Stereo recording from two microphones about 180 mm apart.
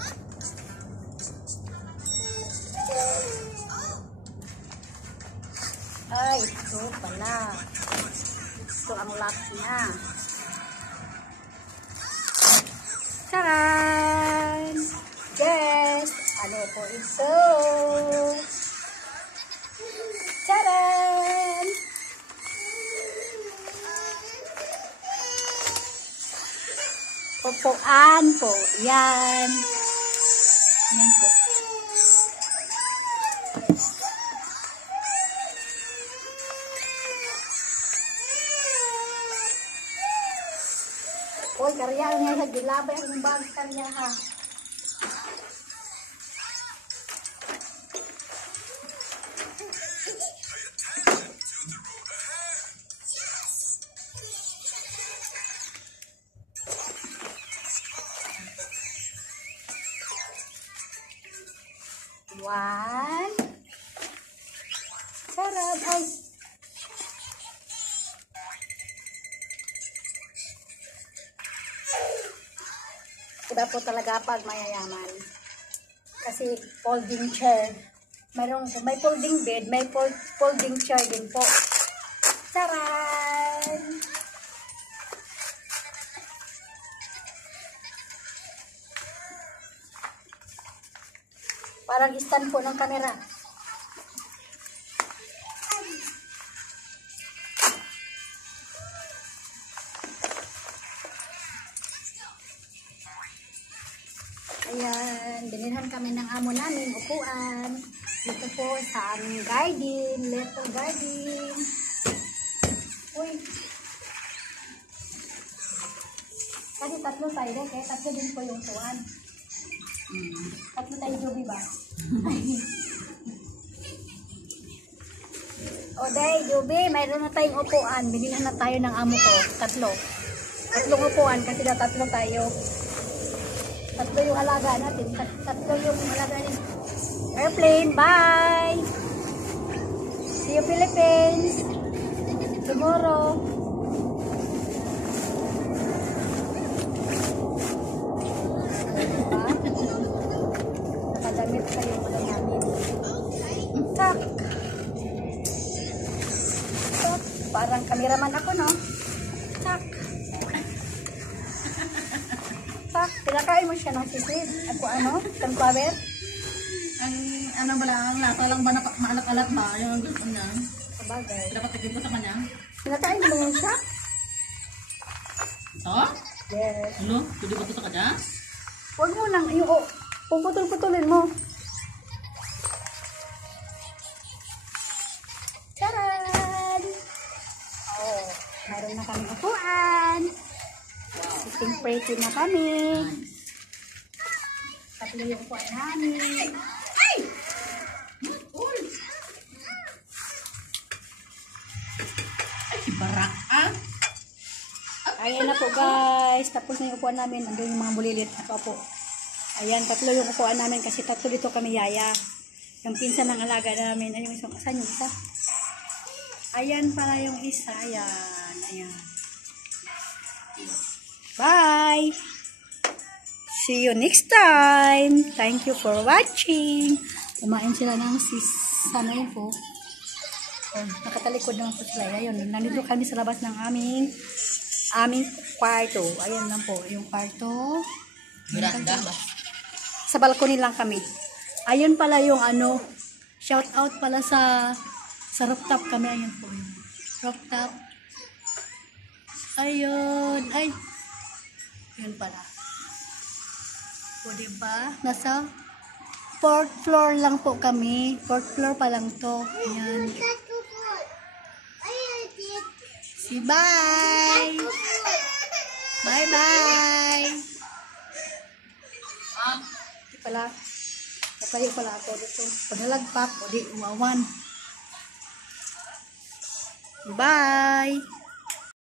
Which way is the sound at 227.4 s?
25° right (ahead or behind).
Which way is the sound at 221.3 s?
20° left (ahead or behind).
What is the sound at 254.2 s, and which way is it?
Speech, 30° right (ahead or behind).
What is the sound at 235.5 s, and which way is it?
A woman's voice, 15° right (ahead or behind).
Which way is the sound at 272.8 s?
25° right (ahead or behind).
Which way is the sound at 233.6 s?
Centre (ahead or behind).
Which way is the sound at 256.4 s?
20° right (ahead or behind).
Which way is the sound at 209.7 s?
30° left (ahead or behind).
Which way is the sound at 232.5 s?
15° right (ahead or behind).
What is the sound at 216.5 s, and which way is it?
Speech, 40° left (ahead or behind).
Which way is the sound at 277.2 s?
Centre (ahead or behind).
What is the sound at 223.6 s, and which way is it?
Speech, 5° left (ahead or behind).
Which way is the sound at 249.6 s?
30° right (ahead or behind).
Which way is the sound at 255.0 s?
20° right (ahead or behind).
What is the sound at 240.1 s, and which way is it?
A woman's voice, centre (ahead or behind).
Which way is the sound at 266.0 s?
25° right (ahead or behind).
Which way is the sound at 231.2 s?
25° right (ahead or behind).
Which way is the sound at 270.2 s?
20° right (ahead or behind).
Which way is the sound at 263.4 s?
25° right (ahead or behind).